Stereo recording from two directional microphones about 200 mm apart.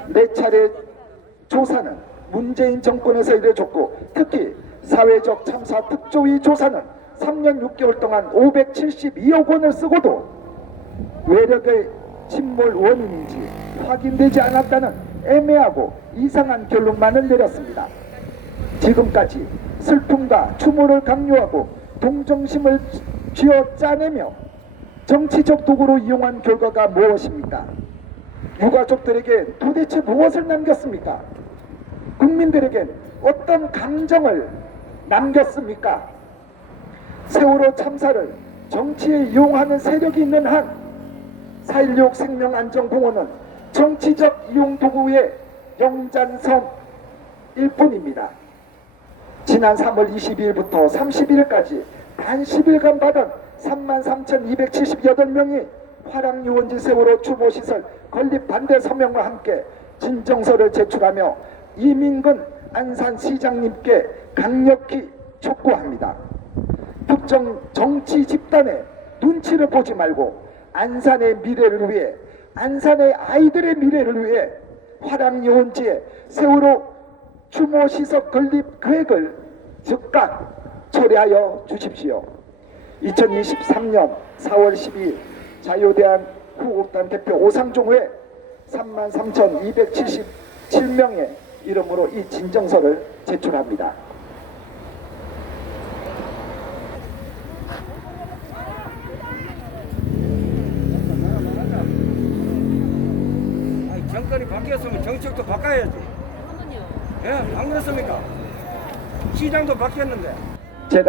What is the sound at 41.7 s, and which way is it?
A man's voice, 35° right (ahead or behind).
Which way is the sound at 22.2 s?
35° right (ahead or behind).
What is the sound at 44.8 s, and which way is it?
A woman's voice, 35° right (ahead or behind).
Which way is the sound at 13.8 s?
35° right (ahead or behind).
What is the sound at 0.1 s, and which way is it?
A man's voice, 35° right (ahead or behind).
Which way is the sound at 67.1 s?
35° right (ahead or behind).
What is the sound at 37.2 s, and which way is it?
A man's voice, 35° right (ahead or behind).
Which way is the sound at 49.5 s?
35° right (ahead or behind).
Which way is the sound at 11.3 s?
35° right (ahead or behind).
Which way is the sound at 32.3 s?
35° right (ahead or behind).